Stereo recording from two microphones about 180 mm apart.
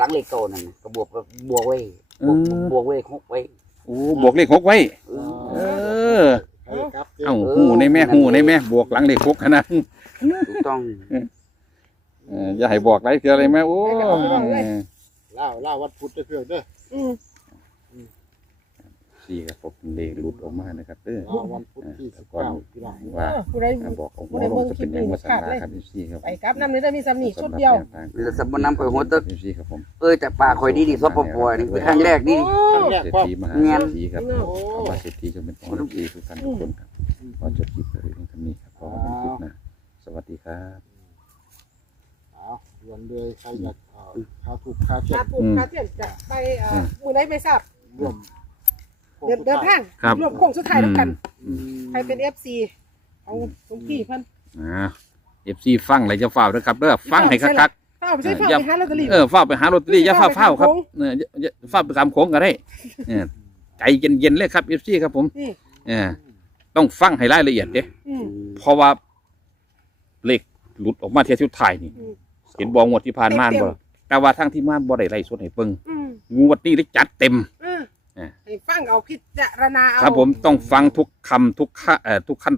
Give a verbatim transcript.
ตั้งเลขเก่านั่นก็บวกบวกไว้บวกไว้หกไว้โอ้บวกเลขหกไว้เออเอ้าหูในแม่หูในแม่บวกหลังเลขหกขนาดถูกต้องอย่าให้บอกไรเกี่ยวอะไรแม่โอ้เล่าเล่าวัดพุทธเพื่อนเด้อสี่ครับผมเลขหลุดออกมานะครับเด้อวันพุธที่สิบเก้าว่าบอกของผมจะเป็นยังวัฒนาครับสี่ครับไปกับน้ำเลยได้มีสำนีชุดเดียวมีแต่สำบนน้ำข่อยหัวตึกสี่ครับผมเออแต่ป่าข่อยดีดีซอฟต์ปอยนี่เป็นครั้งแรกนี่เศรษฐีมหาเศรษฐีครับว่าเศรษฐีจะเป็นของทุกทีทุกท่านทุกคนครับขอจบคลิปเลยทั้งนี้ครับขอเป็นคลิปนะสวัสดีครับเอาเดือนเลยใครอยากคาถูกคาเทียนคาถูกคาเทียนจะไปมือไหนไม่ทราบร่วมเดินเดินทางร่วมโค้งสุดท้ายแล้วกันใครเป็นเอฟซีเอาสมพี่เพิ่นเอฟซีฟังอะไรจะฝ้าด้วยครับเด้อฟังให้คักๆฝ้าไม่ใช่ฝ้าไปหาลอตเตอรี่เออฝ้าไปหาลอตเตอรี่อย่าฝ้าฝ้าครับเนี่ยฝ้าไปตามโค้งก็ได้ใจเย็นๆเลยครับเอฟซีครับผมต้องฟังให้รายละเอียดเด้เพราะว่าเลขหลุดออกมาเทียบสุดท้ายนี่เห็นบองงวดที่ผ่านมาบ่แต่ว่าทั้งที่ม่านบ่ได้ไล่สดให้เบิ่งงวดนี้ได้จัดเต็มให้ฟังเอาพิจารณาเอาครับผมต้องฟังทุกคำทุกขั้นทุกขั้น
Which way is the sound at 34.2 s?
50° right (ahead or behind).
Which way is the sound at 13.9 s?
35° right (ahead or behind).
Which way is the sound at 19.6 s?
5° right (ahead or behind).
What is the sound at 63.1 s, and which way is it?
Speech, centre (ahead or behind).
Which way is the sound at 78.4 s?
60° right (ahead or behind).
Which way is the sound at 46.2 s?
50° right (ahead or behind).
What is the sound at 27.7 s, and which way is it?
Speech, 5° right (ahead or behind).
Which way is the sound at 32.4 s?
45° right (ahead or behind).